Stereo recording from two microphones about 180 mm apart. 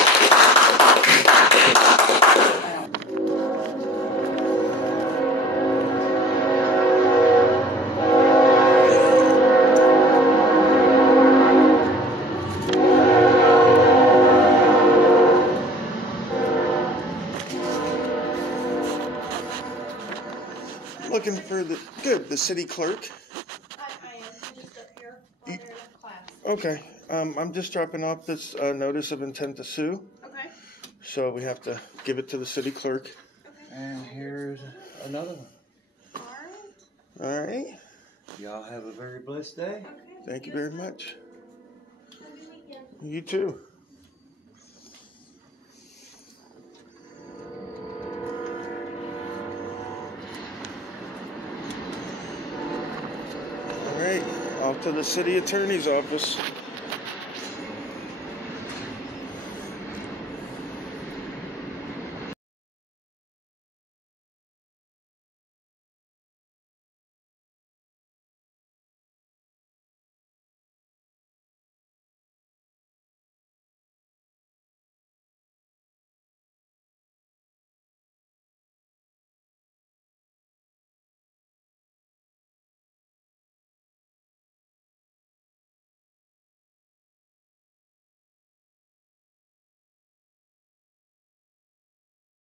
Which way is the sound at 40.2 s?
75° left (ahead or behind).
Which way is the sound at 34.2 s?
10° left (ahead or behind).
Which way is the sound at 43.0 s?
50° left (ahead or behind).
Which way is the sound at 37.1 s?
45° left (ahead or behind).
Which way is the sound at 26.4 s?
55° left (ahead or behind).